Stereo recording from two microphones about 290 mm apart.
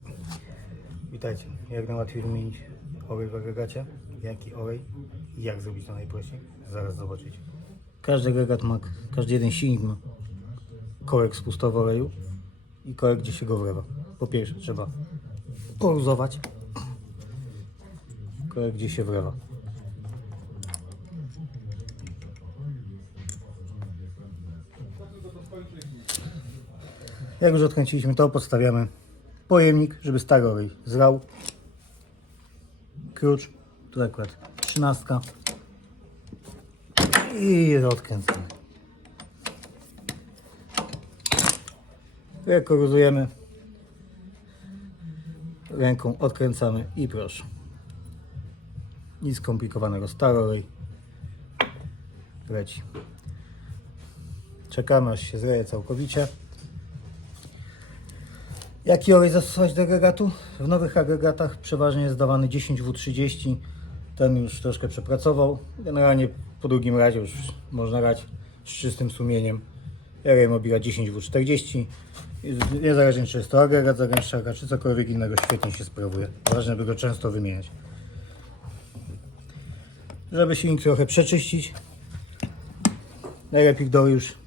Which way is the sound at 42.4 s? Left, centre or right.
Centre.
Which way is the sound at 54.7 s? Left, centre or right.
Centre.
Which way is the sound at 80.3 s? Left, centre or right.
Centre.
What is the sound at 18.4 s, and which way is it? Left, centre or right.
A man's voice, centre.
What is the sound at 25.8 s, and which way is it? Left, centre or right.
Camera, centre.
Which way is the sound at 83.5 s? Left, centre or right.
Centre.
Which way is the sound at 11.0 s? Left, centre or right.
Centre.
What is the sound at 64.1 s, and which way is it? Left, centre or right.
A man's voice, centre.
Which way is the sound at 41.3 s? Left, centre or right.
Centre.